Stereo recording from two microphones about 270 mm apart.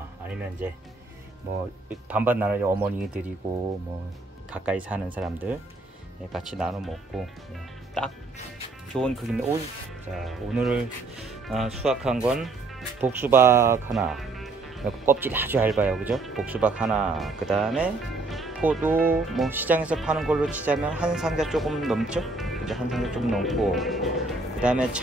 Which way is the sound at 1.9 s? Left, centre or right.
Centre.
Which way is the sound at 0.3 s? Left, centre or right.
Centre.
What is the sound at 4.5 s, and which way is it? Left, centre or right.
Speech, centre.